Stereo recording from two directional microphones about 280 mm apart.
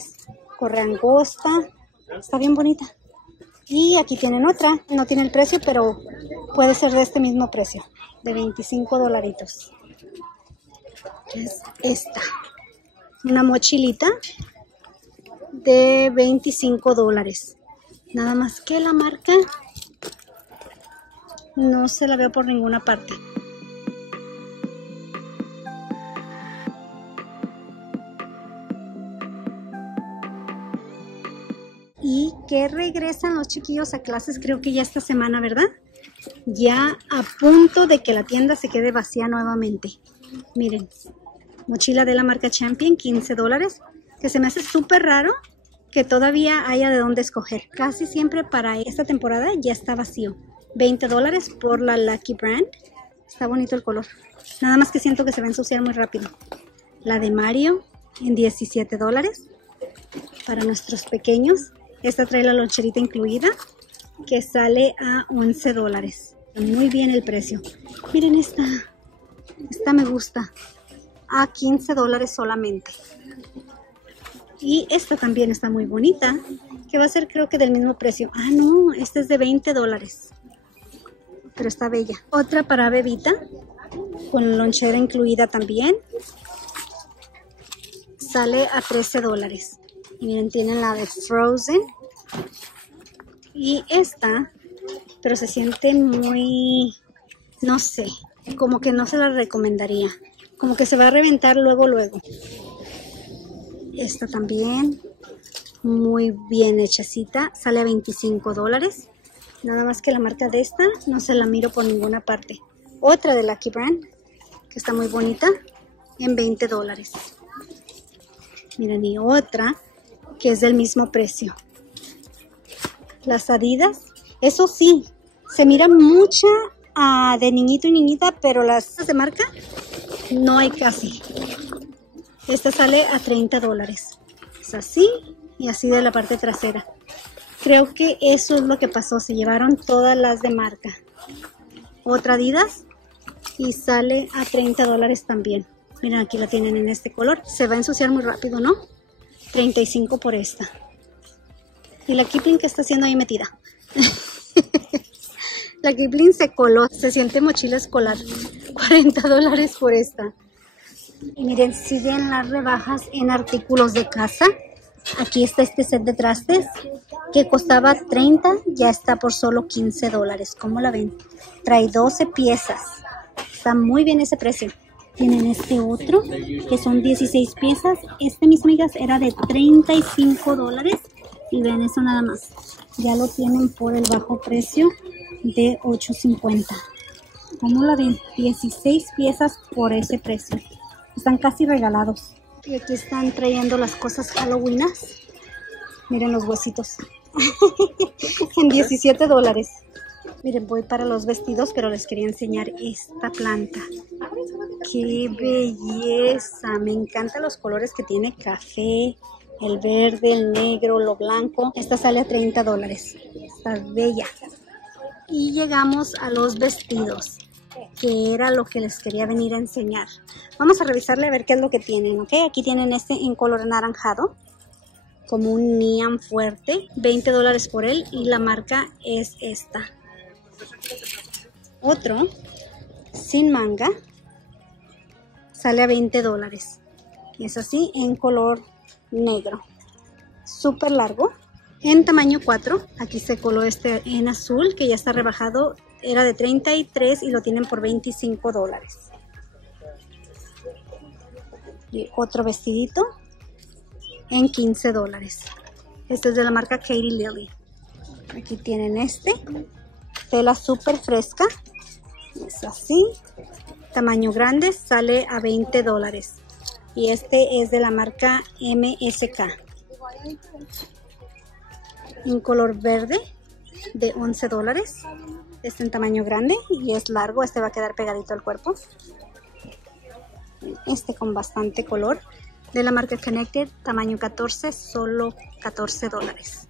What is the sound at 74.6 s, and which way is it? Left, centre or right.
Speech, left.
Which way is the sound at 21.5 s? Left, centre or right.
Left.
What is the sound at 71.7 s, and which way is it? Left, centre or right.
A woman's voice, centre.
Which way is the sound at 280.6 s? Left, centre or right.
Centre.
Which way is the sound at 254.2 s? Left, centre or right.
Centre.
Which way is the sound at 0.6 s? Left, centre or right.
Centre.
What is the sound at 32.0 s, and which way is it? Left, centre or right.
A woman's voice, centre.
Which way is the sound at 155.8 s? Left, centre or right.
Centre.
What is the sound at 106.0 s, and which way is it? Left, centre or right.
Speech, centre.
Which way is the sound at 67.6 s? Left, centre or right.
Centre.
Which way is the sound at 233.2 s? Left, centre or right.
Centre.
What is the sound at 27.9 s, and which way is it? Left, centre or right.
Music, centre.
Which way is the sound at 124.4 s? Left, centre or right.
Centre.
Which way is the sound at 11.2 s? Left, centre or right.
Centre.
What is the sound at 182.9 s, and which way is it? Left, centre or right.
A woman's voice, centre.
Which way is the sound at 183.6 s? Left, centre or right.
Left.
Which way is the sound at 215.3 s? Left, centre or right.
Centre.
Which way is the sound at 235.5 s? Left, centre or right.
Centre.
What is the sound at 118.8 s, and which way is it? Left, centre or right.
Speech, centre.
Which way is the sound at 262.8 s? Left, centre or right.
Centre.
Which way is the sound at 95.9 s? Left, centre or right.
Left.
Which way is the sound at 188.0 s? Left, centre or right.
Left.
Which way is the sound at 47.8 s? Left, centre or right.
Centre.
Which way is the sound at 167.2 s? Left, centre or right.
Centre.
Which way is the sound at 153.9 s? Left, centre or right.
Centre.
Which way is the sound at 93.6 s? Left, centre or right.
Centre.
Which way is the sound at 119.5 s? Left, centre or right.
Centre.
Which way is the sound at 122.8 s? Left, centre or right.
Left.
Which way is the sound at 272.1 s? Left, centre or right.
Centre.